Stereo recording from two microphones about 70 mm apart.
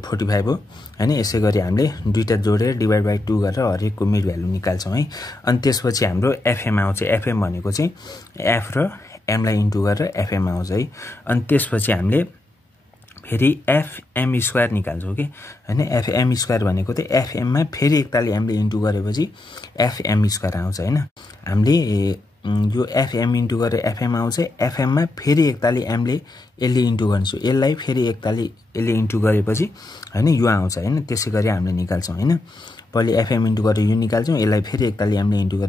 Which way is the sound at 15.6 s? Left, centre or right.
Left.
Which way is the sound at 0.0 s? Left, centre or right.
Left.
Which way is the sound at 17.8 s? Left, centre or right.
Left.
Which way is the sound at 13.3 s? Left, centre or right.
Left.